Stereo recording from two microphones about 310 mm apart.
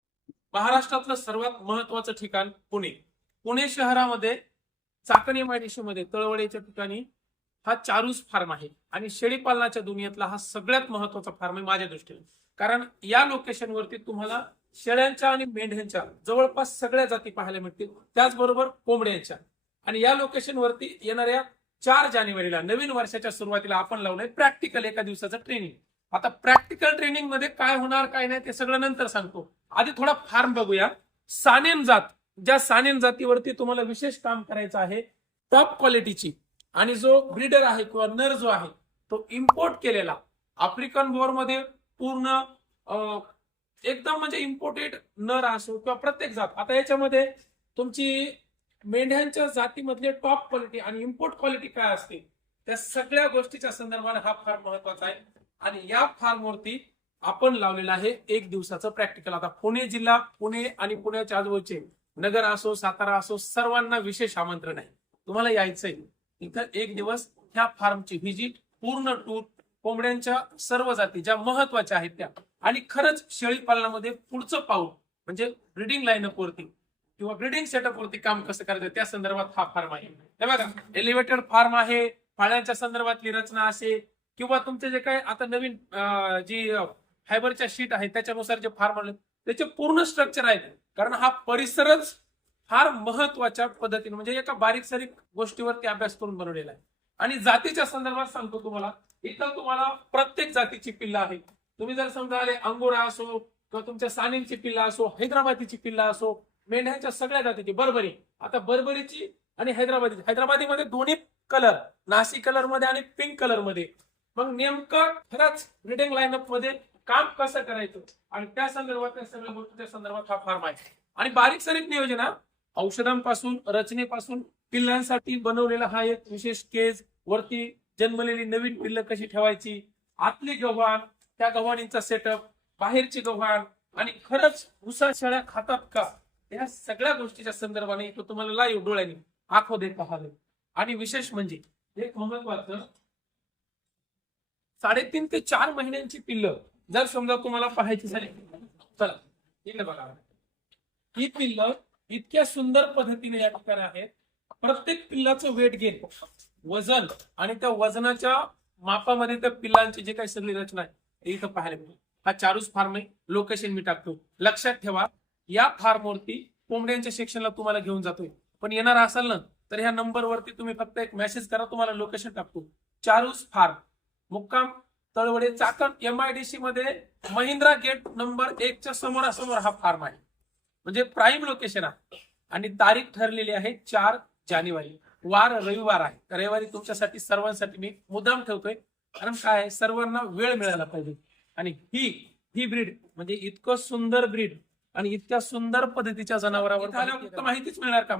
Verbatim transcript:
महाराष्ट्रातलं सर्वात महत्वाचं ठिकाण पुणे. पुणे शहरामध्ये चाकण एमआयडीसी तळवडेच्या ठिकाणी हा चारूस फार्म आहे आणि शेळीपालनाच्या दुनियेतला हा सगळ्यात महत्वाचा फार्म आहे माझ्या दृष्टीने. कारण या लोकेशनवरती तुम्हाला शेळ्यांच्या आणि मेंढ्यांच्या जवळपास सगळ्या जाती पाहायला मिळतील, त्याचबरोबर कोंबड्यांच्या. आणि या लोकेशनवरती येणाऱ्या चार जानेवारीला नवीन वर्षाच्या सुरुवातीला आपण लावलंय प्रॅक्टिकल एका दिवसाचं ट्रेनिंग. आता प्रॅक्टिकल ट्रेनिंग मध्ये काय होणार काय नाही ते सगळं नंतर सांगतो. आधी थोडा फार्म बघूया. सानेन जात, ज्या सानेन जातीवरती तुम्हाला विशेष काम करायचं आहे, टॉप क्वालिटीची, आणि जो ब्रीडर आहे किंवा नर जो आहे तो इम्पोर्ट केलेला आफ्रिकन बोर मध्ये पूर्ण एकदम म्हणजे इम्पोर्टेड नर असो किंवा प्रत्येक जात. आता याच्यामध्ये तुमची मेंढ्यांच्या जातीमधले टॉप क्वालिटी आणि इम्पोर्ट क्वालिटी काय असते त्या सगळ्या गोष्टीच्या संदर्भाने हा फार महत्वाचा आहे. आणि या फार्मवरती आपण लावलेलं आहे एक दिवसाचं प्रॅक्टिकल. आता पुणे जिल्हा, पुणे आणि पुण्याच्या आजूबाजूचे नगर असो, सातारा असो, सर्वांना विशेष आमंत्रण आहे. तुम्हाला यायचंय इथं एक दिवस ह्या फार्मची व्हिजिट, पूर्ण टूर, कोंबड्यांच्या सर्व जाती ज्या महत्वाच्या आहेत त्या, आणि खरंच शेळी पालनामध्ये पुढचं पाऊल म्हणजे ब्रीडिंग लाईनअप वरती किंवा ब्रीडिंग सेटअप वरती काम कसं करायचं त्या संदर्भात हा फार्म आहे. हे बघा, एलिव्हेटेड फार्म आहे. पाळ्यांच्या संदर्भातली रचना असे किंवा तुमचे जे काय आता नवीन जी फायबरच्या शीट आहे त्याच्यानुसार जे फार्म आणले त्याचे पूर्ण स्ट्रक्चर आहे. कारण हा परिसरच फार महत्वाच्या पद्धतीने म्हणजे एका बारीक सारीक गोष्टीवरती अभ्यास करून बनवलेला आहे. आणि जातीच्या संदर्भात सांगतो तुम्हाला, इथं तुम्हाला प्रत्येक जातीची पिल्ला आहे. तुम्ही जर समजा आले अंगोरा असो किंवा तुमच्या सानेंची पिल्ला असो, हैदराबादीची पिल्ला असो, मेंढ्यांच्या सगळ्या जातीची, बर्बरी, आता बर्बरीची आणि हैदराबादीची, हैदराबादीमध्ये दोन्ही कलर, नासी कलर मध्ये आणि पिंक कलर मध्ये. मग नेमकं खरंच ब्रीडिंग लाईनअप मध्ये काम कसं करायचं आणि त्या संदर्भात त्या सगळ्या गोष्टीच्या संदर्भात हा फार्म आहे. आणि बारीक सारीक नियोजन, औषधांपासून रचनेपासून पिल्लांसाठी बनवलेला हा एक विशेष केज, वरती जन्मलेली नवीन पिल्ल कशी ठेवायची, आतली गव्हाण, त्या गव्हाणींचा सेटअप, बाहेरची गव्हाण, आणि खरंच भुसा शेळ्या खातात का, या सगळ्या गोष्टीच्या संदर्भाने तो तुम्हाला लाईव्ह डोळ्यांनी आखो देत पाहावे. आणि विशेष म्हणजे एक महत्वाचं, साडेतीन ते चार महिन्यांची पिल्ल जर समजा तुम्हाला पाहायची झाली, चला इकडे बघा, ही पिल्ल इतक्या सुंदर पद्धतीने या ठिकाणी आहेत. प्रत्येक पिल्लाचं वेट गेन, वजन, आणि त्या वजनाच्या मापामध्ये त्या पिल्लांची जे काही सगळी रचना आहे ते इथं पाहायला मिळते. हा चारूस फार्म आहे. लोकेशन मी टाकतो. लक्षात ठेवा, या फार्मवरती कोंबड्यांच्या सेक्शनला तुम्हाला घेऊन जातोय, पण येणार असाल ना तर ह्या नंबरवरती तुम्ही फक्त एक मेसेज करा, तुम्हाला लोकेशन टाकतो. चारूस फार्म, मुक्काम तळवडे, चाकण एमआयडीसी मध्ये महिंद्रा गेट नंबर एक च्या समोरासमोर हा फार्म आहे. म्हणजे प्राईम लोकेशन आहे. आणि तारीख ठरलेली आहे चार जानेवारी, वार रविवार आहे. रविवारी तुमच्यासाठी सर्वांसाठी मी मुद्दाम ठेवतोय, कारण काय सर्वांना वेळ मिळायला पाहिजे. आणि ही ही ब्रीड म्हणजे इतकं सुंदर ब्रीड आणि इतक्या सुंदर पद्धतीच्या जनावरांवर फक्त माहितीच मिळणार का?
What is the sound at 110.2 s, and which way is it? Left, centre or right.
A man's voice, centre.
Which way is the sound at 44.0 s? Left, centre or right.
Centre.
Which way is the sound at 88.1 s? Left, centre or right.
Centre.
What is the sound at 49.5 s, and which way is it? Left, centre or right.
Speech, centre.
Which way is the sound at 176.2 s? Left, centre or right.
Centre.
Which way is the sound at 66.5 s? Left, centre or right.
Centre.